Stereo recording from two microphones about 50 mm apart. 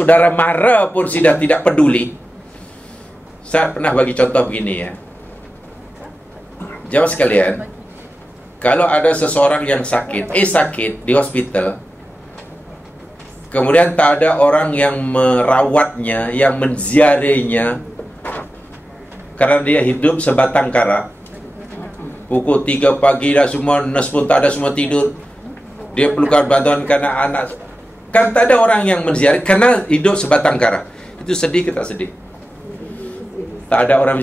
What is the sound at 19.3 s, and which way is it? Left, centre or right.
Speech, left.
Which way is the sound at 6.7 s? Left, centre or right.
Left.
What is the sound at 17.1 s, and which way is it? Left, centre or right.
Speech, left.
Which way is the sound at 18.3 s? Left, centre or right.
Left.